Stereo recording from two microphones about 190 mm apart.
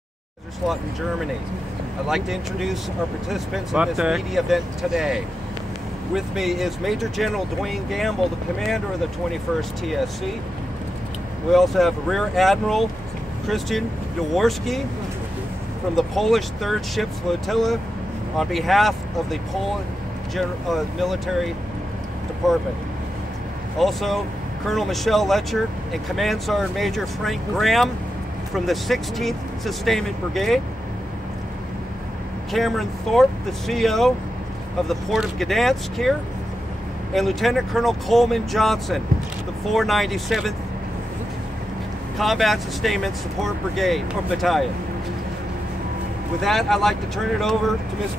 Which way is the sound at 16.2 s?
Centre (ahead or behind).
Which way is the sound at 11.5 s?
Centre (ahead or behind).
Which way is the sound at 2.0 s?
Centre (ahead or behind).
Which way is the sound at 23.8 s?
Centre (ahead or behind).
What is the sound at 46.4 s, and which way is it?
Speech, centre (ahead or behind).